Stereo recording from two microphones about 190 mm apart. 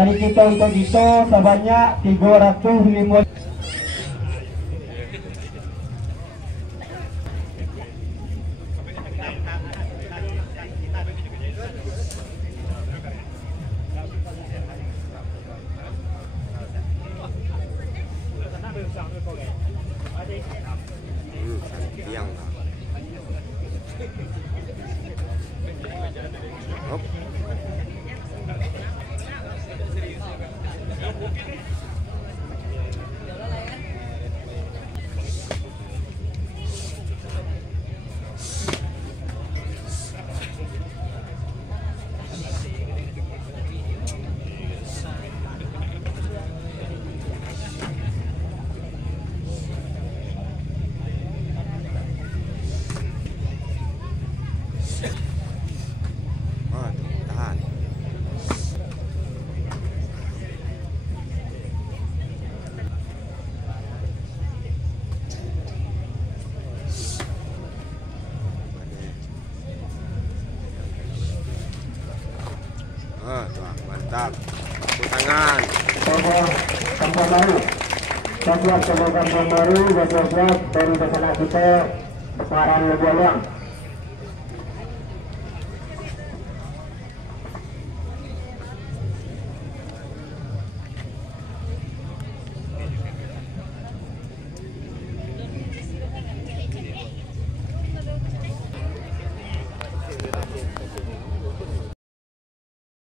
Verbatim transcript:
Hari kita untuk itu sebanyak tiga ratus lima puluh. Mantap, tepuk tangan. Tanpa baru, siap-siap semoga baru, siap-siap dari bersama kita besaran lebih awal.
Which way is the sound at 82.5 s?
35° left (ahead or behind).